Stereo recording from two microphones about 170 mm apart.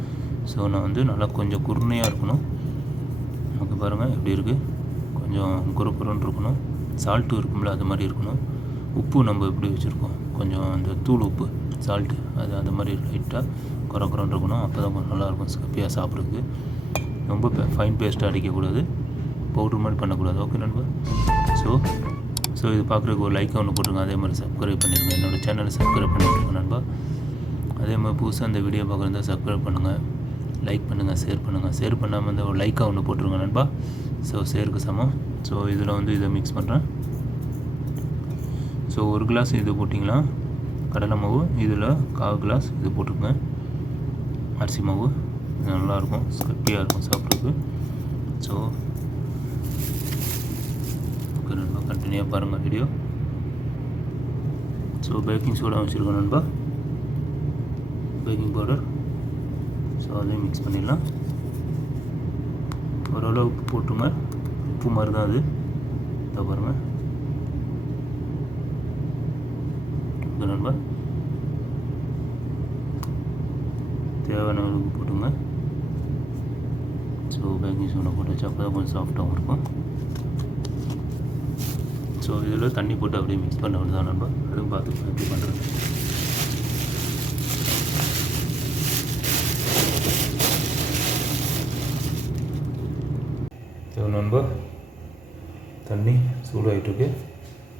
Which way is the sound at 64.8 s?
20° left (ahead or behind).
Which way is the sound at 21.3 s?
5° right (ahead or behind).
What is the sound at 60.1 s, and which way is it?
Speech, 15° left (ahead or behind).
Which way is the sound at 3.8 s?
Centre (ahead or behind).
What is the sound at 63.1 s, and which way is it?
Speech, 20° left (ahead or behind).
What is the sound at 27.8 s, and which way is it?
Speech, centre (ahead or behind).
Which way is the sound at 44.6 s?
5° right (ahead or behind).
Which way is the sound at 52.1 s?
Centre (ahead or behind).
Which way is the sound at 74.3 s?
20° left (ahead or behind).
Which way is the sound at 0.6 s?
5° right (ahead or behind).